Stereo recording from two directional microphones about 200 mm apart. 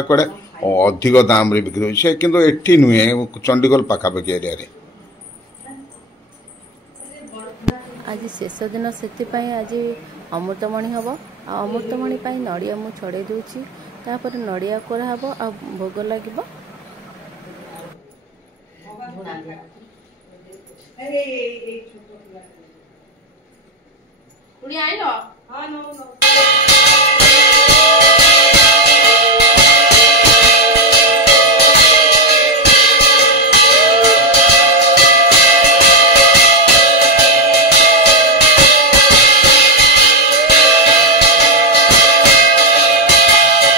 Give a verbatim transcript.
कड़े अधिक दाम रे बिक्री होइछे किंतु एठी नुहे चंडीगढ़ पाखापाखि एरिया रे आज शेष दिन से आज अमृतमणि हम अमृतमणि नड़िया मु छड़े दूची तापर नड़िया कराहब आ भोग लगे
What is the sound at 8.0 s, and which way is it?
Speech, 25° right (ahead or behind).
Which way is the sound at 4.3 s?
10° left (ahead or behind).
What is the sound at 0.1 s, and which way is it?
Speech, 15° left (ahead or behind).